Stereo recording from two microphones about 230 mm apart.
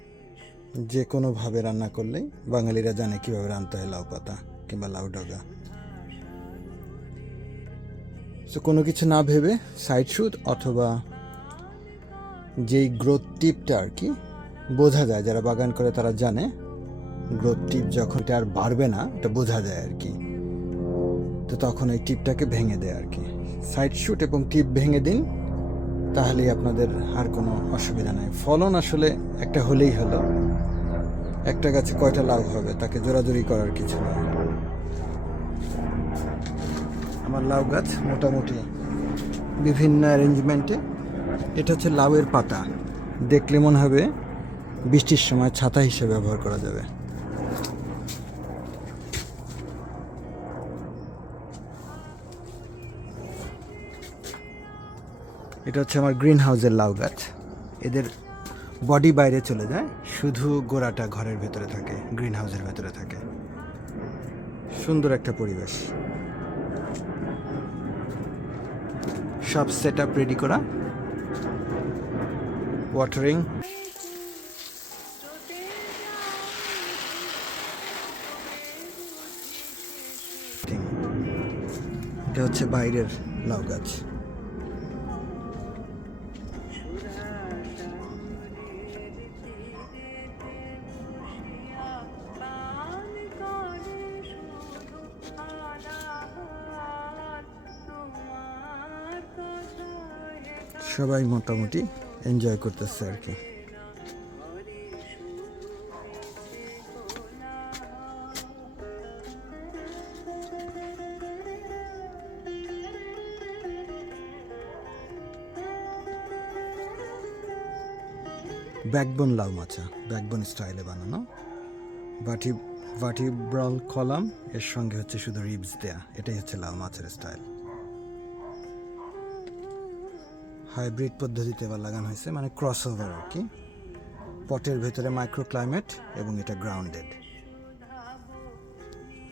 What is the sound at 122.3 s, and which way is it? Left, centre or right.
Speech, centre.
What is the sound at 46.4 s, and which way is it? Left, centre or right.
Speech, centre.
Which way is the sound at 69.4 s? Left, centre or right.
Centre.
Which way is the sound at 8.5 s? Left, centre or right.
Centre.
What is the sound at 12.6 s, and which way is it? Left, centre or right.
Speech, right.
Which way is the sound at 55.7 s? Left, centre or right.
Centre.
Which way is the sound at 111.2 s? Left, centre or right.
Centre.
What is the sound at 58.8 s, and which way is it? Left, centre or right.
Speech, centre.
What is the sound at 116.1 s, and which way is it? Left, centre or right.
Music, centre.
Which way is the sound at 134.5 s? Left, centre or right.
Centre.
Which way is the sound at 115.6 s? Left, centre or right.
Centre.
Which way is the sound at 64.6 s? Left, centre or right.
Centre.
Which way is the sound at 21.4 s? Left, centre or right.
Centre.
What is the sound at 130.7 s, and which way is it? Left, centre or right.
Speech, centre.